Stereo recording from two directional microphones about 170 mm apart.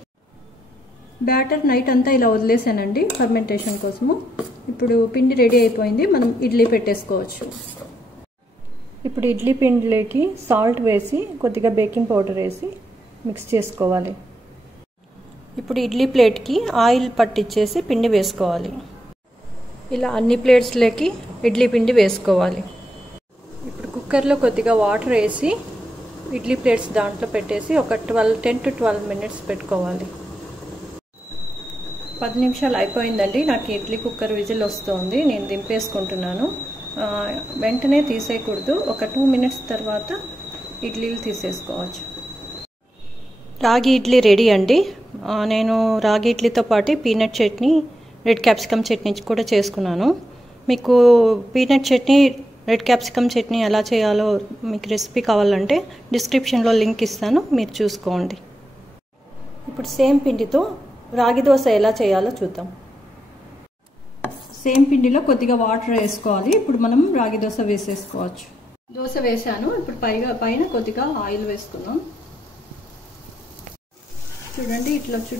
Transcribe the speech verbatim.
Batter night అంతా ఇలా వదిలేసానండి fermentation కోసము. ఇప్పుడు పిండి రెడీ అయిపోయింది, మనం ఇడ్లీ పెట్టేసుకోవచ్చు. ఇప్పుడు ఇడ్లీ పిండిలోకి సాల్ట్ వేసి కొద్దిగా బేకింగ్ పౌడర్ వేసి మిక్స్ చేసుకోవాలి. ఇప్పుడు ఇడ్లీ ప్లేట్కి ఆయిల్ పట్టించేసి పిండి వేసుకోవాలి. ఇలా అన్ని ప్లేట్స్లోకి ఇడ్లీ పిండి వేసుకోవాలి. ఇప్పుడు కుక్కర్లో కొద్దిగా వాటర్ వేసి ఇడ్లీ ప్లేట్స్ దాంట్లో పెట్టేసి ఒక twelve ten to twelve minutes పెట్టుకోవాలి. పది నిమిషాలు అయిపోయిందండి. నాకు ఇడ్లీ కుక్కర్ విజిల్ వస్తుంది, నేను దింపేసుకుంటున్నాను. వెంటనే తీసేయకూడదు, ఒక టూ మినిట్స్ తర్వాత ఇడ్లీలు తీసేసుకోవచ్చు. రాగి ఇడ్లీ రెడీ అండి. నేను రాగి ఇడ్లీతో పాటు peanut chutney, red capsicum chutney కూడా చేసుకున్నాను. మీకు peanut chutney, red capsicum chutney ఎలా చేయాలో మీకు రెసిపీ కావాలంటే డిస్క్రిప్షన్లో లింక్ ఇస్తాను, మీరు చూసుకోండి. ఇప్పుడు సేమ్ పిండితో రాగి దోశ ఎలా చేయాలో చూద్దాం. సేమ్ పిండిలో కొద్దిగా వాటర్ వేసుకోవాలి. ఇప్పుడు మనం రాగి దోశ వేసేసుకోవచ్చు. దోశ వేసాను, ఇప్పుడు పైగా పైన కొద్దిగా ఆయిల్ వేసుకున్నాం. చూడండి, ఇట్లా చుట్టూ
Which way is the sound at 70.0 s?
60° left (ahead or behind).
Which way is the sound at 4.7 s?
65° left (ahead or behind).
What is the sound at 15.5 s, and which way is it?
A woman's voice, centre (ahead or behind).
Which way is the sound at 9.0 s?
15° right (ahead or behind).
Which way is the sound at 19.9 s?
5° left (ahead or behind).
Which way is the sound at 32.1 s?
Centre (ahead or behind).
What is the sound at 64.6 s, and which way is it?
A woman's voice, 50° left (ahead or behind).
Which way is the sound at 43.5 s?
Centre (ahead or behind).